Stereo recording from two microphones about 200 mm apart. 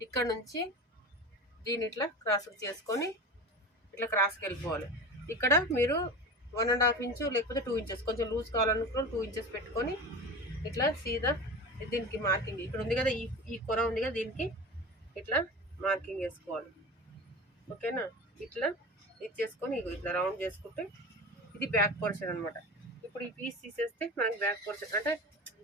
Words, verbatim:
ఇక్కడ నుంచి దీన్ని ఇట్లా క్రాస్కి చేసుకొని ఇట్లా క్రాస్కి వెళ్ళిపోవాలి. ఇక్కడ మీరు వన్ అండ్ హాఫ్ ఇంచు లేకపోతే టూ ఇంచెస్ కొంచెం లూజ్ కావాలనుకున్న టూ ఇంచెస్ పెట్టుకొని ఇట్లా సీదా దీనికి మార్కింగ్ ఇక్కడ ఉంది కదా, ఈ ఈ కొర ఉంది కదా, దీనికి ఇట్లా మార్కింగ్ వేసుకోవాలి. ఓకేనా, ఇట్లా ఇది చేసుకొని ఇట్లా రౌండ్ చేసుకుంటే ఇది బ్యాక్ పోర్షన్ అనమాట. ఇప్పుడు ఈ పీస్ తీసేస్తే మనకి బ్యాక్ పోర్షన్ అంటే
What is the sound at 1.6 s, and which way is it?
Speech, 15° left (ahead or behind).